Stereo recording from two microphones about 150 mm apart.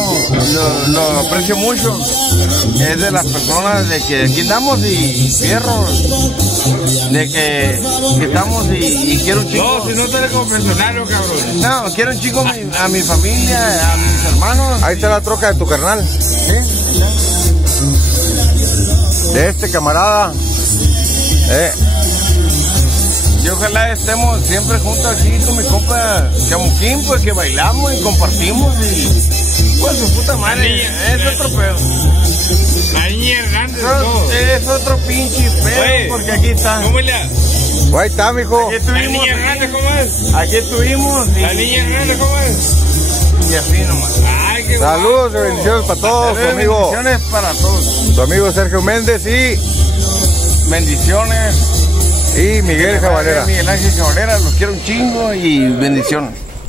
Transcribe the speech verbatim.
lo, lo aprecio mucho. Es de las personas de que aquí andamos y fierro, de que, que estamos y, y quiero un chico. No, si no te eres confesionario, cabrón. No, quiero un chico a mi, a mi familia, a mis hermanos. Ahí está la troca de tu carnal. Sí. De este camarada. Eh. Y ojalá estemos siempre juntos aquí con mi compa Chamuquín, pues que bailamos y compartimos y pues su puta madre, niña, es otro pedo. La niña Hernández, no, es otro pinche pedo. Oye, porque aquí está. ¿Cómo le? Ahí está, mijo. Aquí estuvimos, la niña Hernández, ¿cómo es? Aquí estuvimos. Y, la niña Hernández, ¿cómo es? Y así nomás. Ay, qué saludos y bendiciones para todos, tu amigo. Bendiciones para todos. Tu amigo Sergio Méndez y bendiciones. Y Miguel Cabalera. Miguel Ángel Cabalera, los quiero un chingo y bendiciones.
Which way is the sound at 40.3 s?
15° right (ahead or behind).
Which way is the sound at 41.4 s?
55° left (ahead or behind).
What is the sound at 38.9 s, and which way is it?
Speech, 55° left (ahead or behind).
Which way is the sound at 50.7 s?
Centre (ahead or behind).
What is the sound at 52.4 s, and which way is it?
Speech, centre (ahead or behind).